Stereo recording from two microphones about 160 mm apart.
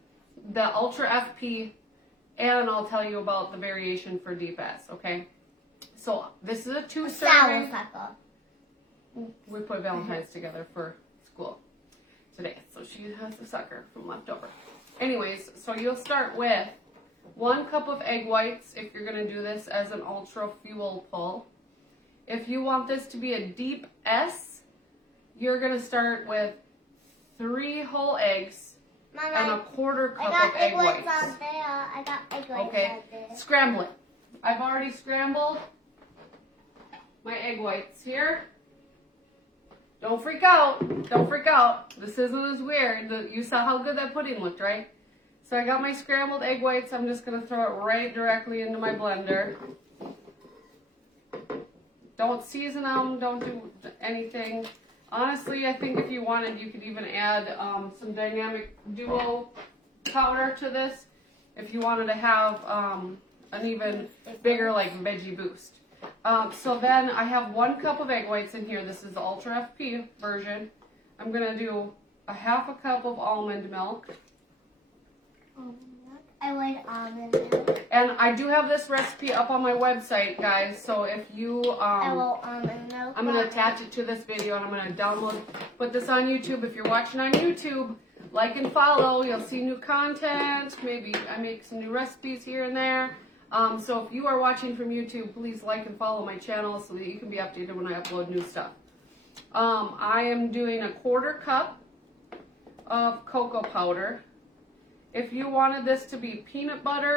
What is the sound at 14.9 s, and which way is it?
A woman's voice, 15° left (ahead or behind).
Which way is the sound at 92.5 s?
10° left (ahead or behind).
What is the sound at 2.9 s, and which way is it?
A woman's voice, 15° left (ahead or behind).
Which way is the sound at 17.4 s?
15° left (ahead or behind).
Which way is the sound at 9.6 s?
15° left (ahead or behind).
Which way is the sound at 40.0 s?
15° left (ahead or behind).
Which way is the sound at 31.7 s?
5° left (ahead or behind).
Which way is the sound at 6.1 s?
15° left (ahead or behind).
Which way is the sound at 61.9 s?
15° left (ahead or behind).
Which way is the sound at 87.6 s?
10° left (ahead or behind).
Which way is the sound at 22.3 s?
15° left (ahead or behind).